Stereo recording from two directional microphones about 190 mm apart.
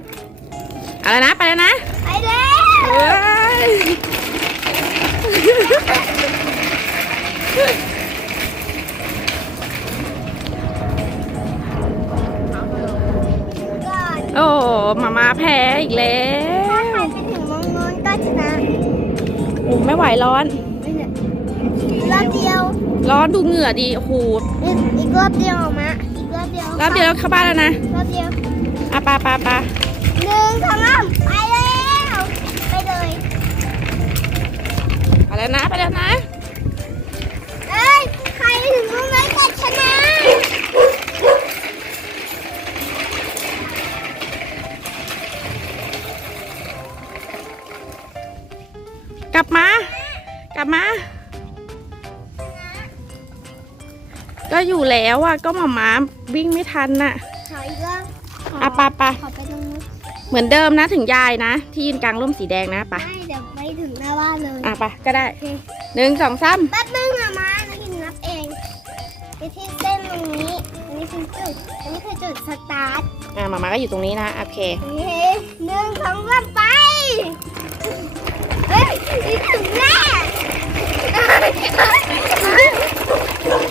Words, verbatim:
เอาแล้วนะไปแล้วนะไปแล้วโอ้มามาแพ้อีกแล้วถ้าใครไปถึงมองโน้นก็ชนะโอ้ไม่ไหวร้อนรอบเดียวร้อนดูเหงื่อดีโอ้โหอีกรอบเดียวออกมาอีกรอบเดียวรอบเดียวเข้าบ้านแล้วนะรอบเดียวอ่ะปาปาปาหนึ่งสองสามไปแล้วไปเลยไปแล้วนะไปแล้วนะเอ้ยใครไปถึงมองโน้นก็ชนะกลับมากลับมาก็อยู่แล้วอ่ะก็หมาม้าวิ่งไม่ทันน่ะขออีกรอบอ่ะปะปะเหมือนเดิมนะถึงยายนะที่ยืนกลางร่มสีแดงนะปะไม่เดี๋ยวไปถึงหน้าบ้านเลยอ่ะปะก็ได้หนึ่งสองสามแป๊บนึงอ่ะมาแล้วกินนับเองไปที่เส้นตรงนี้อันนี้คือจุดอันนี้คือจุดสตาร์ทอ่ะหมาม้าก็อยู่ตรงนี้นะโอเคหนึ่งสองสามไปเฮ้ยถึงแน่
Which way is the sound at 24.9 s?
15° left (ahead or behind).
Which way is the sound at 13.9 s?
Centre (ahead or behind).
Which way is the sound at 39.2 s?
15° left (ahead or behind).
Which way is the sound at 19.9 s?
5° left (ahead or behind).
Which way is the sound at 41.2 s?
50° right (ahead or behind).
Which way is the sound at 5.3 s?
15° left (ahead or behind).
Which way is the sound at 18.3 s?
10° left (ahead or behind).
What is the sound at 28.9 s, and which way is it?
Music, 5° left (ahead or behind).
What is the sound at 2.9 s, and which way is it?
Baby cry, 10° left (ahead or behind).